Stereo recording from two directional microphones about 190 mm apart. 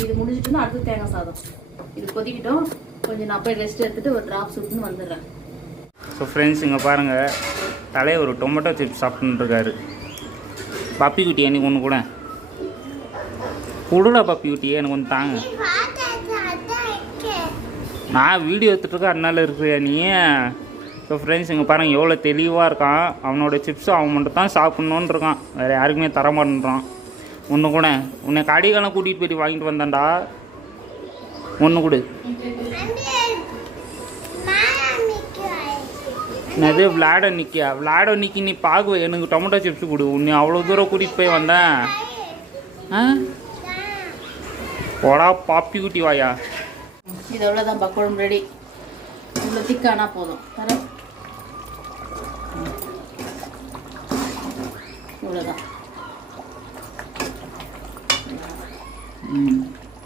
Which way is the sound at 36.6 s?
20° right (ahead or behind).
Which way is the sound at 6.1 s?
15° right (ahead or behind).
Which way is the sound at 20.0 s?
20° right (ahead or behind).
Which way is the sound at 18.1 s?
20° right (ahead or behind).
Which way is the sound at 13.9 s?
20° right (ahead or behind).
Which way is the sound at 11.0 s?
20° right (ahead or behind).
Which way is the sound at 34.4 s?
Centre (ahead or behind).